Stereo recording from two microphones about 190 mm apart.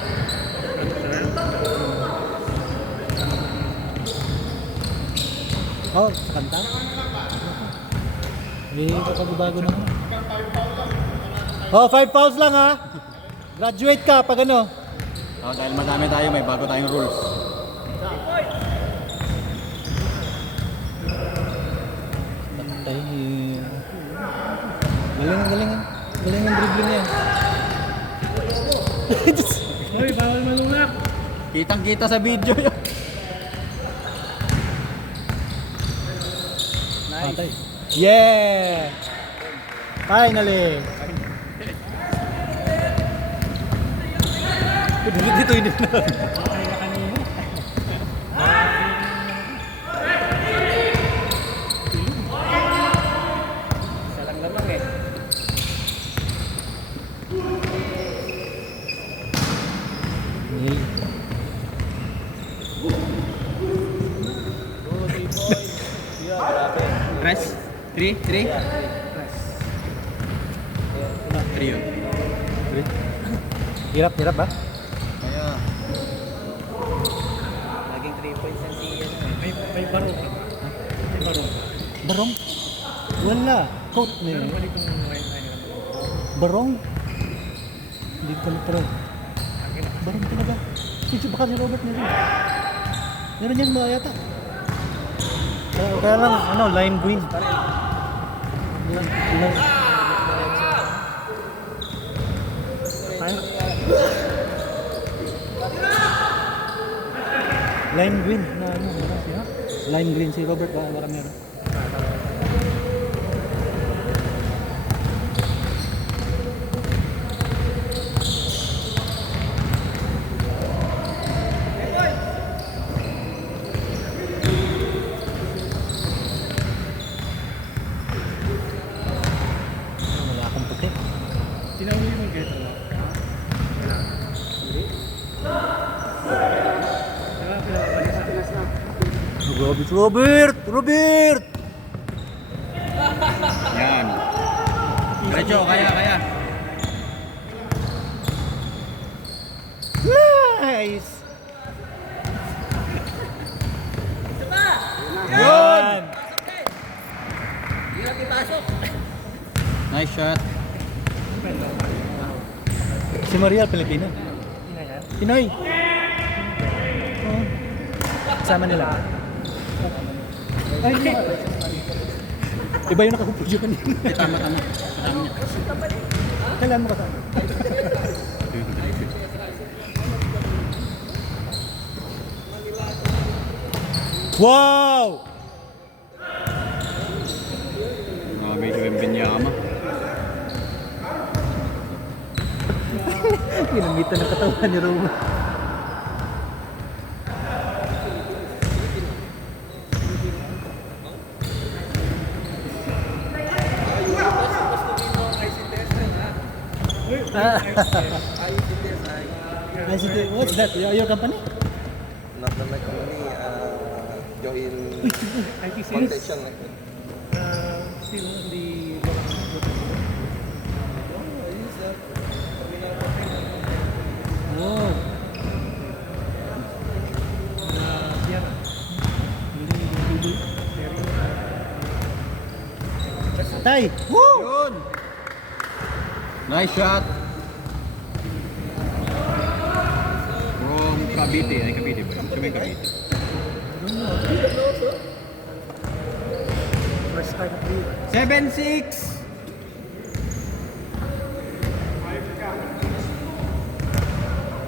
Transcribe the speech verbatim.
Oh, sa kanta? Eh, kapag-bago na. Oh, five fouls lang ha. Graduate ka pag ano. Oh, dahil madami tayo, may bago tayong rules. Patay. Galing, galing. Galing ang dribbling niya. Hoy, bawal malulak. Kitang-kita sa video yun. Nice. Yeah! Finally! Dito yun na. Isa lang naman eh. Press? Three? Three? Press. Three yun. Three? Hirap, hirap ba? Kaya. Laging three points ang siya. May, may barong. May barong. Barong? Wala. Coat na yun. Barong? Hindi ko nagtaro. Barong talaga. Sige, baka si Robert na rin. Meron yan ba yata? Kaya, kaya lang, ano, lime green. Lime green na ano, siya? Lime green si Robert, baka baka meron. Tinawin mo yung geto mo? Wala. Hindi? Saka pinapabalik sa class na. Robert! Robert! Robert! Yan. Diretso, kaya, kaya. Nice! Yan! Hirap ipasok! Nice shot. Si Mariel, Pilipino. Pinoy. Oh. Kasama nila. Ay, hindi. Iba yung nakakupo dyan. Tama, tama. Kailan mo kasama? Wow! Oh, medyo yung binyama. Ginamitan ng katawan ni Roma. I C T S, what's that? Your company? Not my company. Uh, join I T Foundation. Uh, still the oh. Tay! Woo! Yun! Nice shot! From Cavite. Ay, Cavite ba? Siya may Cavite. seven six!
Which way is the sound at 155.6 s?
35° right (ahead or behind).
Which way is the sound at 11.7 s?
30° right (ahead or behind).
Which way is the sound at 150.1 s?
40° right (ahead or behind).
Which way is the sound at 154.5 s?
60° right (ahead or behind).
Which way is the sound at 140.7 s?
15° left (ahead or behind).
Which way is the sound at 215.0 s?
40° right (ahead or behind).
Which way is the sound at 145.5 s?
70° left (ahead or behind).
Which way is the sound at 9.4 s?
30° right (ahead or behind).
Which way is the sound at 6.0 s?
45° right (ahead or behind).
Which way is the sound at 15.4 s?
25° left (ahead or behind).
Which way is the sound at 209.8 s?
40° right (ahead or behind).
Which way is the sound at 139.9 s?
15° right (ahead or behind).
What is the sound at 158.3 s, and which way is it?
Basketball bounce, 55° right (ahead or behind).